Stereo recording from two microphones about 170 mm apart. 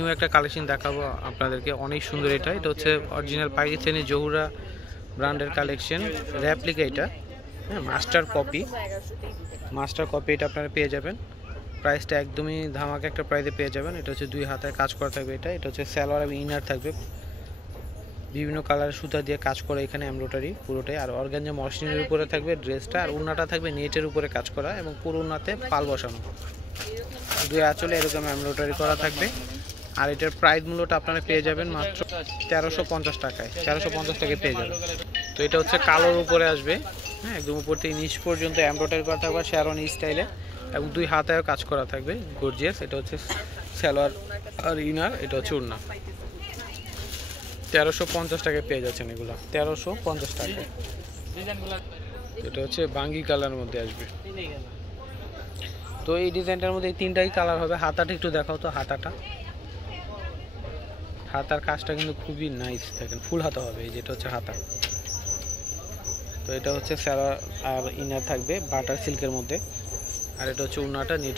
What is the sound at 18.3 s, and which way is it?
Speech, 5° left (ahead or behind).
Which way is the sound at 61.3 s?
5° right (ahead or behind).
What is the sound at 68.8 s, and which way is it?
Speech, 5° left (ahead or behind).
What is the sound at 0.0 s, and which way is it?
Speech, 5° left (ahead or behind).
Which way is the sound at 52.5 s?
Centre (ahead or behind).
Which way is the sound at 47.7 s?
5° right (ahead or behind).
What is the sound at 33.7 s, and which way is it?
Speech, 15° right (ahead or behind).